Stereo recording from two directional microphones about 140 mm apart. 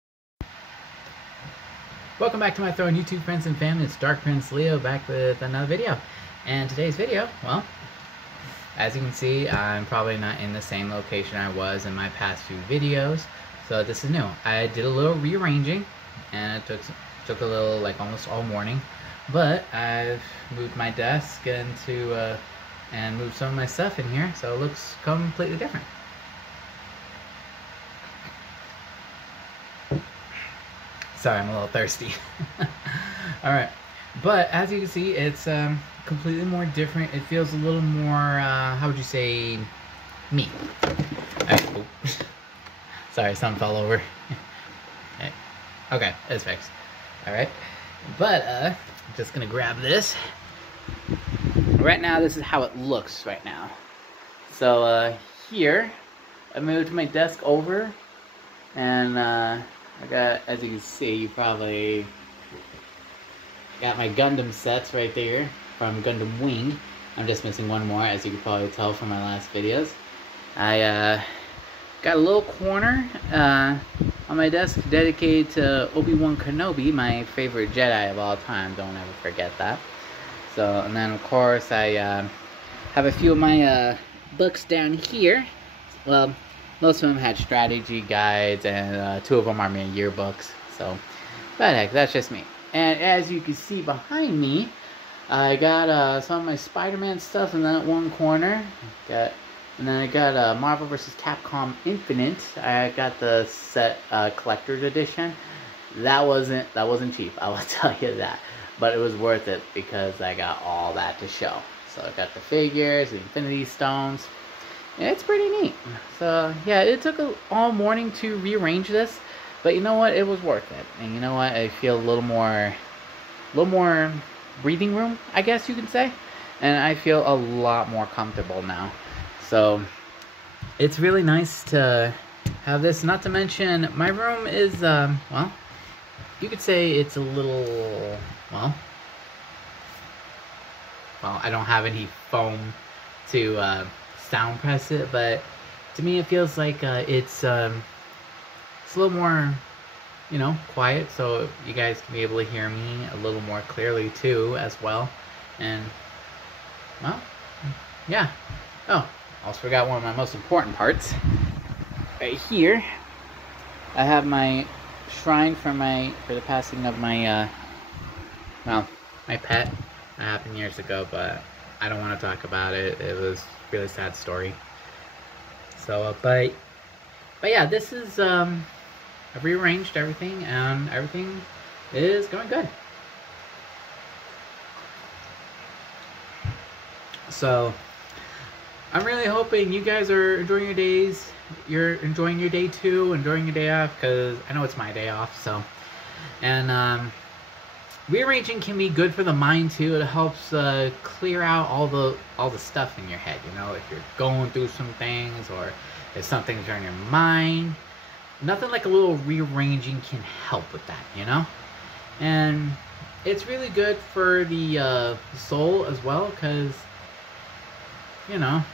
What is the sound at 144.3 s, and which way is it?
Speech, 5° right (ahead or behind).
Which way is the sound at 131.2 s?
15° right (ahead or behind).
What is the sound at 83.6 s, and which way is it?
Speech, 90° right.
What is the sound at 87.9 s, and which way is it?
Speech, 10° right (ahead or behind).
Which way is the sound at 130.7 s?
15° right (ahead or behind).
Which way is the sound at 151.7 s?
10° right (ahead or behind).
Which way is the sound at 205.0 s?
5° right (ahead or behind).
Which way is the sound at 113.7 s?
5° left (ahead or behind).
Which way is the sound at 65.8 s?
45° left (ahead or behind).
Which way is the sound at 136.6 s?
10° right (ahead or behind).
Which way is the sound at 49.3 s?
10° right (ahead or behind).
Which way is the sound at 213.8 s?
5° right (ahead or behind).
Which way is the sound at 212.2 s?
5° right (ahead or behind).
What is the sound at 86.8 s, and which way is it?
Speech, 90° right.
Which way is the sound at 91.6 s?
Centre (ahead or behind).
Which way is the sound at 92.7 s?
10° left (ahead or behind).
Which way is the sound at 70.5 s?
10° left (ahead or behind).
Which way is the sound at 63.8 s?
45° left (ahead or behind).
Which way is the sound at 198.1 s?
10° right (ahead or behind).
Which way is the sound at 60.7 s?
40° left (ahead or behind).